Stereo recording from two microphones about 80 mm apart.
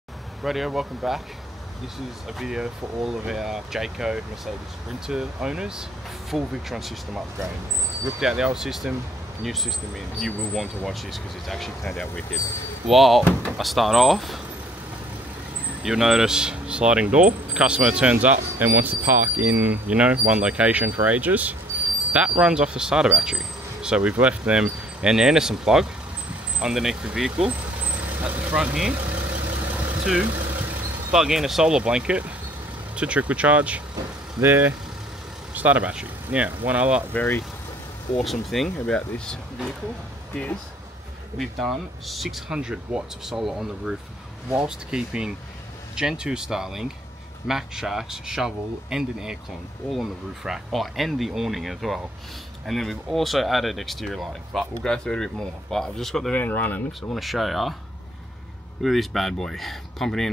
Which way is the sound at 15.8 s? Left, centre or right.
Centre.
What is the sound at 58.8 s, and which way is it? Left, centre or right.
Speech, centre.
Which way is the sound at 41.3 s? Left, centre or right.
Centre.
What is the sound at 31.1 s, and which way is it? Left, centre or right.
Speech, centre.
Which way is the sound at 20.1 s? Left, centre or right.
Centre.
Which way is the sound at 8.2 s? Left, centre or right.
Centre.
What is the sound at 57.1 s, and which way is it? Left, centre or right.
Speech, centre.